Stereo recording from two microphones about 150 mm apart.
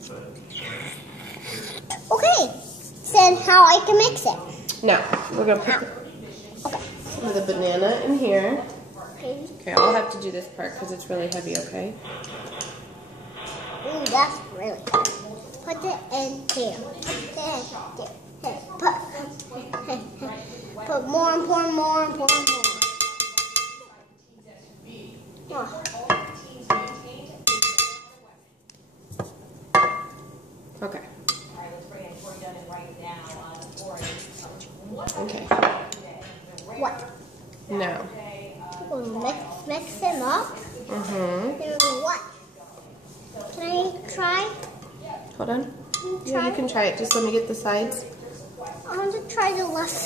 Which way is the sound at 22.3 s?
15° right (ahead or behind).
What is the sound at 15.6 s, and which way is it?
A child's voice, 15° left (ahead or behind).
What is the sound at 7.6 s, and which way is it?
Speech, 20° right (ahead or behind).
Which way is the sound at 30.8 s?
15° right (ahead or behind).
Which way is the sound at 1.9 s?
15° left (ahead or behind).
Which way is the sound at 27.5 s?
15° right (ahead or behind).